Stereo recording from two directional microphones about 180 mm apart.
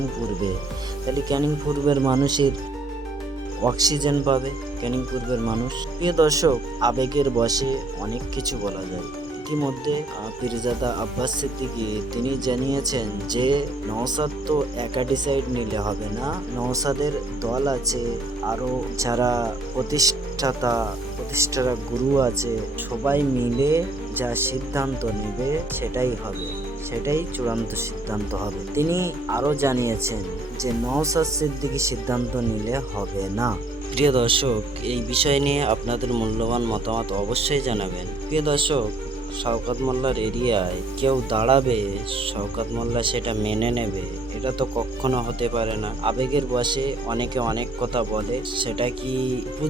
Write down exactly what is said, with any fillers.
পূর্বে, তাহলে ক্যানিং পূর্বের মানুষের অক্সিজেন পাবে ক্যানিং পূর্বের মানুষ। প্রিয় দর্শক, আবেগের বশে অনেক কিছু বলা যায়। ইতিমধ্যে পীরজাদা আব্বাস সিদ্দিকী তিনি জানিয়েছেন যে নওশাদ তো একা ডিসাইড নিলে হবে না, নওশাদের দল আছে, আরো যারা প্রতিষ্ঠাতা প্রতিষ্ঠাতা গুরু আছে, সবাই মিলে যা সিদ্ধান্ত নেবে সেটাই হবে, সেটাই চূড়ান্ত সিদ্ধান্ত হবে। তিনি আরো জানিয়েছেন যে নওশাদ সিদ্দিকী সিদ্ধান্ত নিলে হবে না। প্রিয় দর্শক, এই বিষয় নিয়ে আপনাদের মূল্যবান মতামত অবশ্যই জানাবেন। প্রিয় দর্শক, শওকত মোল্লার এরিয়ায় কেউ দাঁড়াবে, শওকত মোল্লা সেটা মেনে নেবে, এটা তো কখনো হতে পারে না। আবেগের বশে অনেকে অনেক কথা বলে, সেটা কি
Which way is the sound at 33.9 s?
30° right (ahead or behind).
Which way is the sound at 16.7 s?
20° right (ahead or behind).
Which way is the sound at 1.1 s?
20° right (ahead or behind).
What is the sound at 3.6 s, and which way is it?
Speech, 20° right (ahead or behind).